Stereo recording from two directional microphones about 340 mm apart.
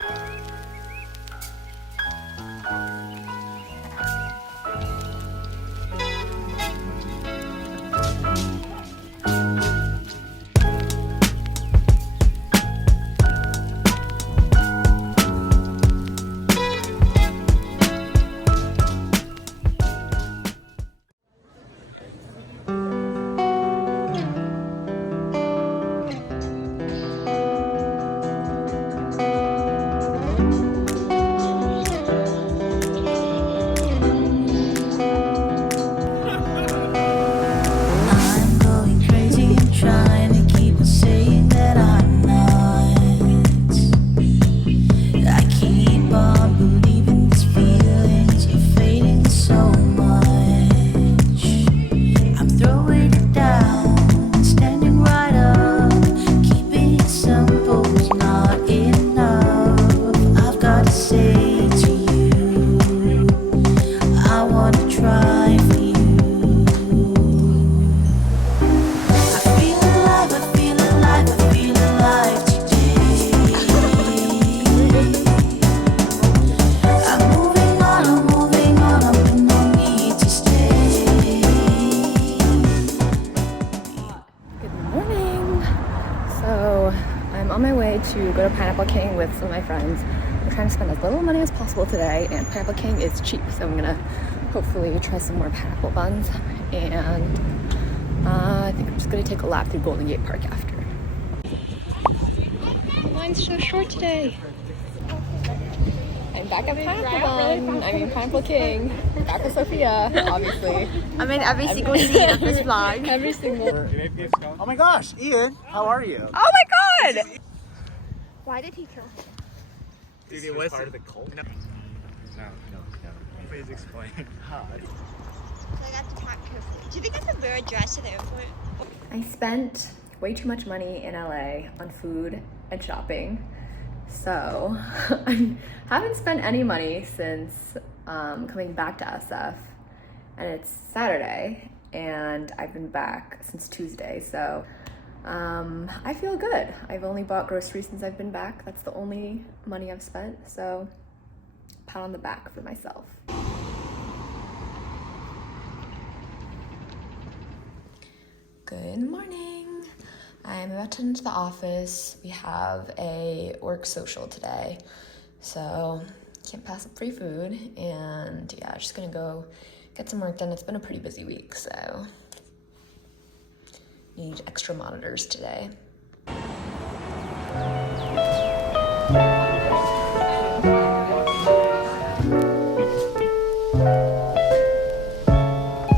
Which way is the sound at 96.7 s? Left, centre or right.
Centre.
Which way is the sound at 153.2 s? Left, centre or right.
Centre.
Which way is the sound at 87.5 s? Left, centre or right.
Centre.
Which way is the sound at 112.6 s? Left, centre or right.
Centre.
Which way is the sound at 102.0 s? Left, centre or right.
Centre.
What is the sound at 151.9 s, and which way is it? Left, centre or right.
A woman's voice, centre.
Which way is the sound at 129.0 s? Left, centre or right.
Centre.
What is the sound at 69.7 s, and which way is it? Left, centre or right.
Music, centre.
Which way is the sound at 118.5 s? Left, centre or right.
Left.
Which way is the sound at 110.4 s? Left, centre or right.
Centre.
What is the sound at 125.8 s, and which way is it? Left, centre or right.
Speech, right.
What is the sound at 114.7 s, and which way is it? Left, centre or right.
Speech, left.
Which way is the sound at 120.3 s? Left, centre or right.
Left.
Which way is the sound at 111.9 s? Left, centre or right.
Centre.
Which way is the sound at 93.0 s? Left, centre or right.
Centre.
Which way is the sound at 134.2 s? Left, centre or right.
Centre.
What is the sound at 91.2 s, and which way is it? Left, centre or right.
Speech, centre.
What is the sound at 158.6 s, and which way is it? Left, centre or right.
Speech, centre.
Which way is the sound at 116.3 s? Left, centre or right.
Centre.